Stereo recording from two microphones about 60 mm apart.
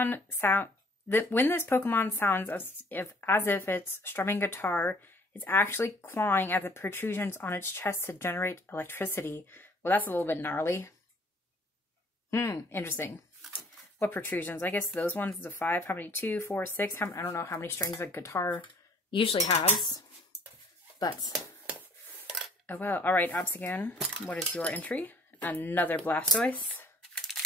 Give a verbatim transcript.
sound the when this Pokemon sounds as if as if it's strumming guitar, it's actually clawing at the protrusions on its chest to generate electricity. Well, that's a little bit gnarly. Hmm, interesting. What protrusions? I guess those ones, the five. How many? Two, four, six. How, I don't know how many strings a guitar usually has. But, oh well. Alright, Obstagoon, what is your entry? Another Blastoise.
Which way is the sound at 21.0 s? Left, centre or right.
Left.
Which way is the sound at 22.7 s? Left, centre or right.
Left.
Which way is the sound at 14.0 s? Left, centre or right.
Left.